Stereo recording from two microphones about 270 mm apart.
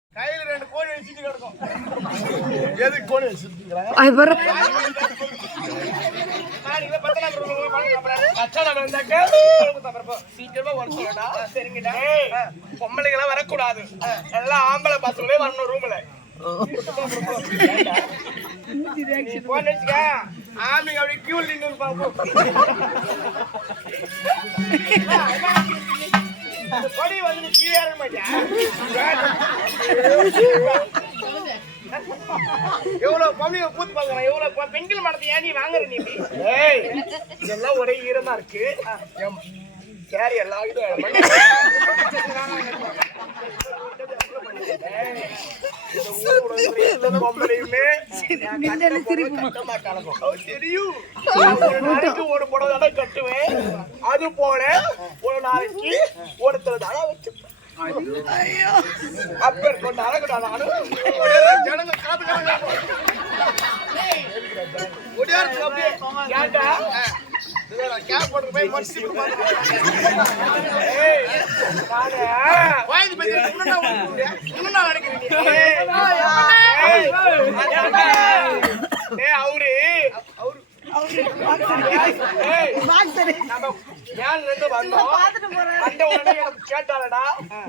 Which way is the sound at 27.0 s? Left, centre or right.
Centre.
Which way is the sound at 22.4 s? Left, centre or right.
Left.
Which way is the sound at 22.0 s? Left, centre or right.
Centre.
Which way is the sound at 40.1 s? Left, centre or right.
Centre.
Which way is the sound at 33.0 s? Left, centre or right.
Centre.